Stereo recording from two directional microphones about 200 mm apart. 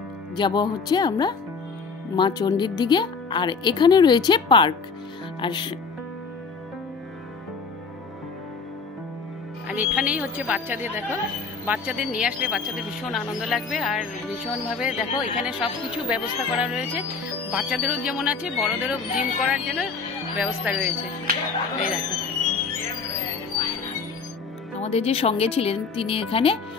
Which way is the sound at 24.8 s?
30° left (ahead or behind).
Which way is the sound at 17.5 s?
5° right (ahead or behind).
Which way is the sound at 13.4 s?
Centre (ahead or behind).